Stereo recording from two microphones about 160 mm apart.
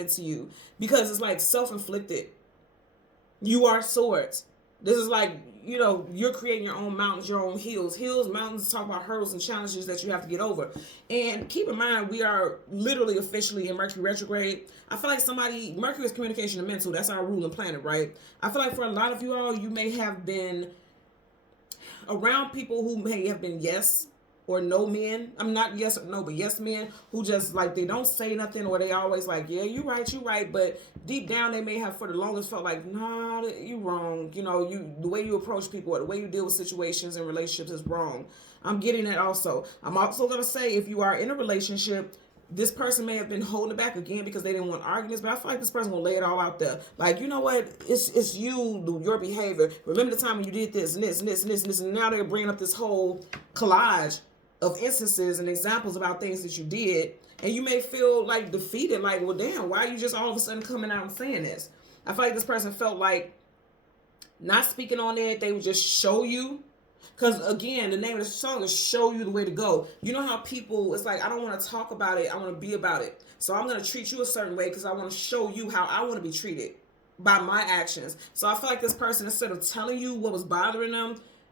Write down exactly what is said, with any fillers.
to you because it's like self-inflicted. You are swords. This is like, you know, you're creating your own mountains, your own hills. Hills, mountains, talk about hurdles and challenges that you have to get over. And keep in mind, we are literally officially in Mercury retrograde. I feel like somebody, Mercury is communication and mental. That's our ruling planet, right? I feel like for a lot of you all, you may have been around people who may have been yes or no men. I'm not yes or no, but yes men who just like, they don't say nothing, or they always like, yeah, you right, you right. But deep down, they may have for the longest felt like, nah, you wrong. You know, you the way you approach people or the way you deal with situations and relationships is wrong. I'm getting that also. I'm also going to say, if you are in a relationship, this person may have been holding back again because they didn't want arguments, but I feel like this person will lay it all out there. Like, you know what? It's it's you, your behavior. Remember the time when you did this and this and this and this and this, and now they're bringing up this whole collage of instances and examples about things that you did, and you may feel like defeated, like, well, damn, why are you just all of a sudden coming out and saying this? I feel like this person felt like not speaking on it, they would just show you. Because, again, the name of the song is show you the way to go. You know how people, it's like, I don't want to talk about it, I want to be about it. So I'm going to treat you a certain way because I want to show you how I want to be treated by my actions. So I feel like this person, instead of telling you what was bothering them,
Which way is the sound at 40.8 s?
25° left (ahead or behind).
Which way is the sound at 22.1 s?
30° left (ahead or behind).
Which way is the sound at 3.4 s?
25° left (ahead or behind).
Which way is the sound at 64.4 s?
30° left (ahead or behind).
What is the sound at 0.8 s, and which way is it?
Speech, 35° left (ahead or behind).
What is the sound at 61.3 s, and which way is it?
Speech, 30° left (ahead or behind).